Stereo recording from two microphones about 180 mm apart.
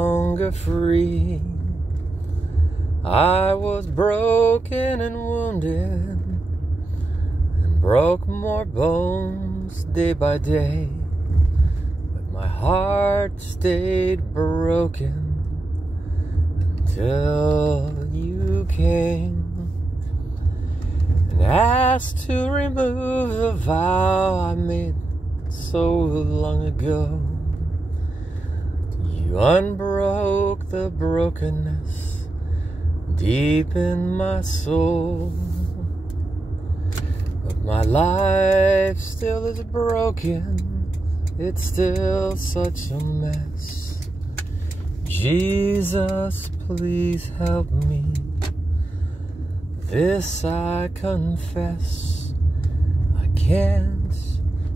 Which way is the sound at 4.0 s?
40° left (ahead or behind).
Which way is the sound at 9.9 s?
40° left (ahead or behind).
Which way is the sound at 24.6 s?
45° left (ahead or behind).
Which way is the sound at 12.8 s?
40° left (ahead or behind).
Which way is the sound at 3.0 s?
35° left (ahead or behind).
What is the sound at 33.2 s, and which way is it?
Music, 40° left (ahead or behind).